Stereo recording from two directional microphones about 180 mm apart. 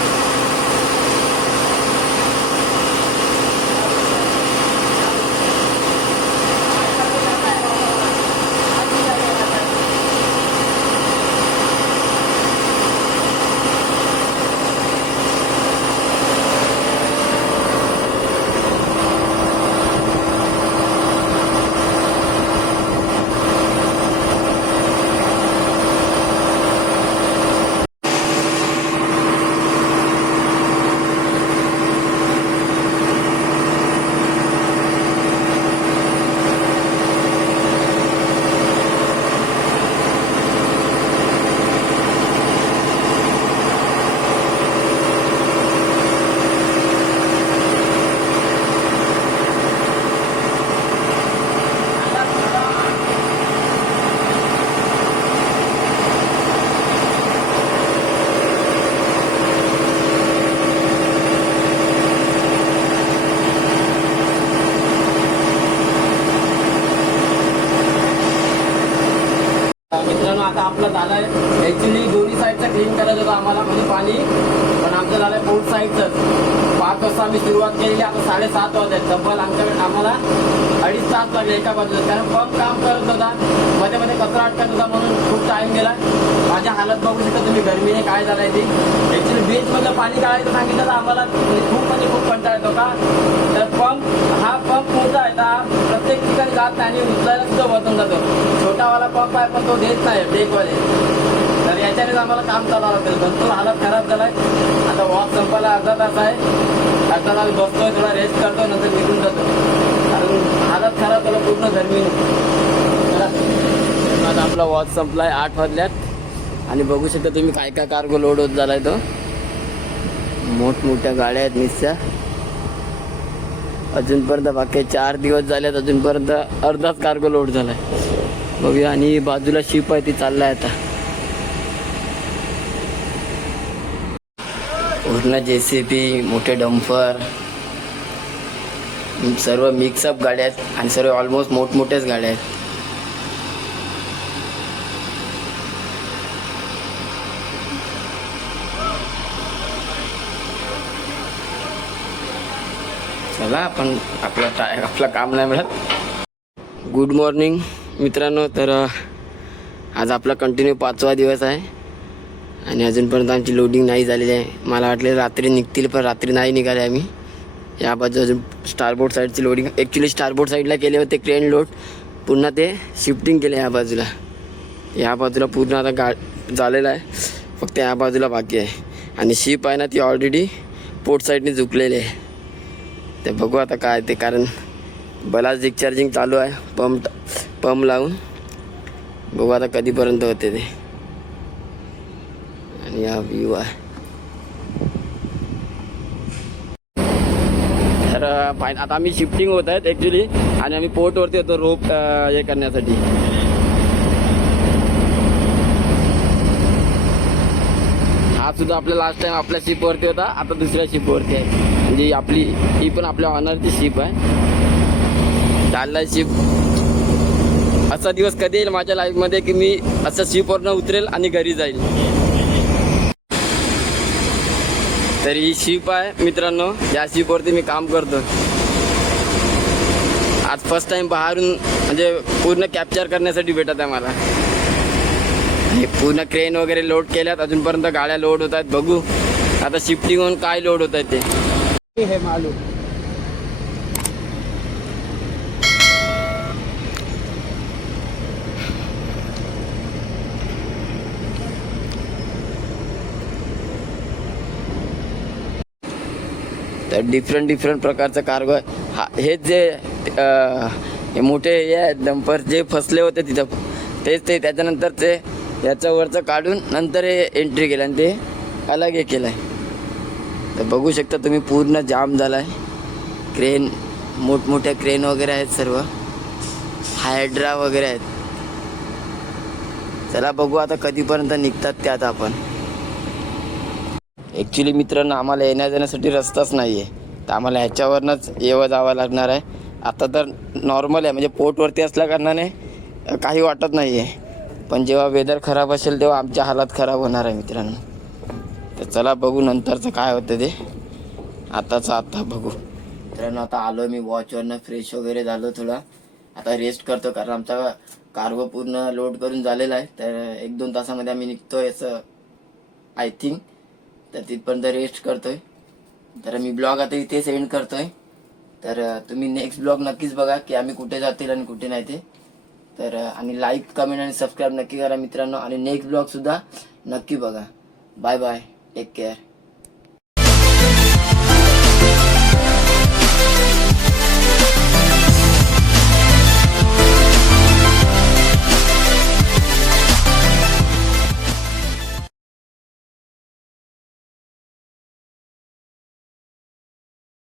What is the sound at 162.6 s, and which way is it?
A man's voice, 5° right (ahead or behind).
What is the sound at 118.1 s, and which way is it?
Speech, centre (ahead or behind).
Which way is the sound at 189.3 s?
Centre (ahead or behind).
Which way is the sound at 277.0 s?
Centre (ahead or behind).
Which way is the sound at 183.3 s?
5° right (ahead or behind).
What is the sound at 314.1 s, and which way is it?
A man's voice, 5° right (ahead or behind).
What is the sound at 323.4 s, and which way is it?
Speech, 10° right (ahead or behind).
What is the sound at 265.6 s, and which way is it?
Speech, 20° left (ahead or behind).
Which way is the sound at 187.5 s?
5° right (ahead or behind).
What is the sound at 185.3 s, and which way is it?
Speech, 10° right (ahead or behind).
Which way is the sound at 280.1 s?
10° right (ahead or behind).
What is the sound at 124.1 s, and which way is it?
Speech, 10° left (ahead or behind).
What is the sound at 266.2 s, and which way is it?
Speech, centre (ahead or behind).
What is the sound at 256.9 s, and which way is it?
Speech, centre (ahead or behind).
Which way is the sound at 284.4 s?
5° right (ahead or behind).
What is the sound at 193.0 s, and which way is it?
Speech, 10° left (ahead or behind).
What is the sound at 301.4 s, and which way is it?
A man's voice, 10° right (ahead or behind).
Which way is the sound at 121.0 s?
10° left (ahead or behind).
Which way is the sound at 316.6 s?
Centre (ahead or behind).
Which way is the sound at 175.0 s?
10° right (ahead or behind).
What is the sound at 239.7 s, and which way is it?
A man's voice, 5° left (ahead or behind).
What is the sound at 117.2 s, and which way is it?
Speech, 35° right (ahead or behind).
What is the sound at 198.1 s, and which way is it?
Speech, 15° right (ahead or behind).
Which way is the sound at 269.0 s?
Centre (ahead or behind).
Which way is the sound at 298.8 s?
5° right (ahead or behind).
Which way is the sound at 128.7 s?
Centre (ahead or behind).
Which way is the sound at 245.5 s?
Centre (ahead or behind).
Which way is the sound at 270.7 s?
Centre (ahead or behind).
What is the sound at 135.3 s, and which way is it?
Speech, 10° right (ahead or behind).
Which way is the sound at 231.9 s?
5° left (ahead or behind).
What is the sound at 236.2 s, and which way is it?
A man's voice, 5° right (ahead or behind).